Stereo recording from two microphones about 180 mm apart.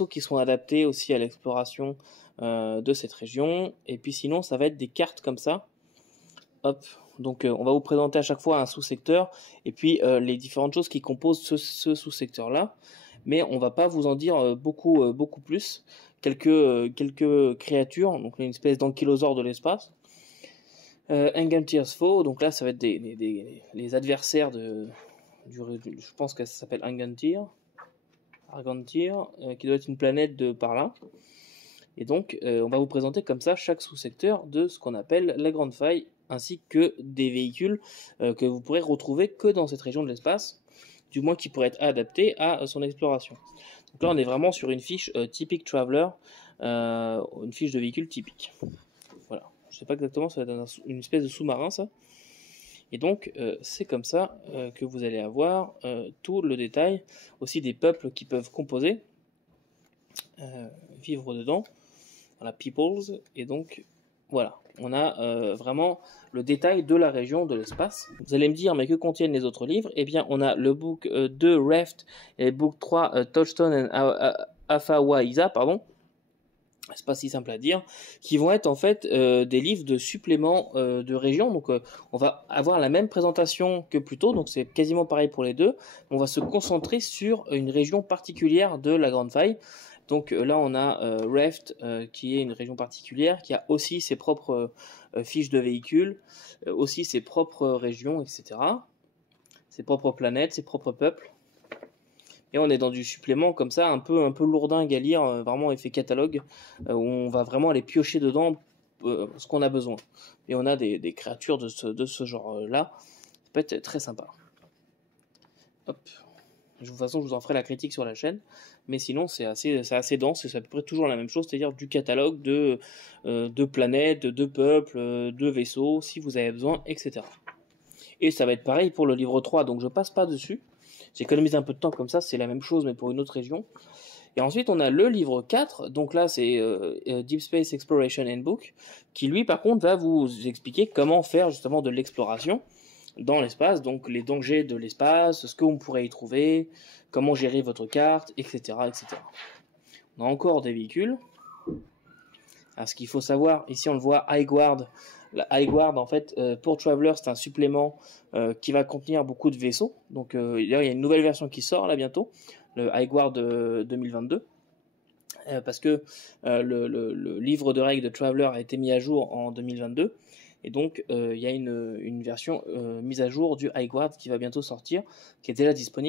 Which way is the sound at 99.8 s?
65° left (ahead or behind).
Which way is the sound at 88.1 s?
60° left (ahead or behind).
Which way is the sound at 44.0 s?
35° left (ahead or behind).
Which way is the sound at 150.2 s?
60° left (ahead or behind).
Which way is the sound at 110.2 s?
55° left (ahead or behind).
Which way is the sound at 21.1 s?
60° left (ahead or behind).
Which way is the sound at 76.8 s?
50° left (ahead or behind).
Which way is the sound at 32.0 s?
65° left (ahead or behind).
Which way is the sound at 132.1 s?
45° left (ahead or behind).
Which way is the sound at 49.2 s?
55° left (ahead or behind).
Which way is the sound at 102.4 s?
60° left (ahead or behind).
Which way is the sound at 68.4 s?
40° left (ahead or behind).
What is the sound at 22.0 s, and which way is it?
Speech, 60° left (ahead or behind).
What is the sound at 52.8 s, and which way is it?
Speech, 45° left (ahead or behind).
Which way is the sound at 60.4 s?
45° left (ahead or behind).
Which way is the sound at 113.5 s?
65° left (ahead or behind).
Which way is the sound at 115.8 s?
65° left (ahead or behind).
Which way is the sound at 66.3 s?
55° left (ahead or behind).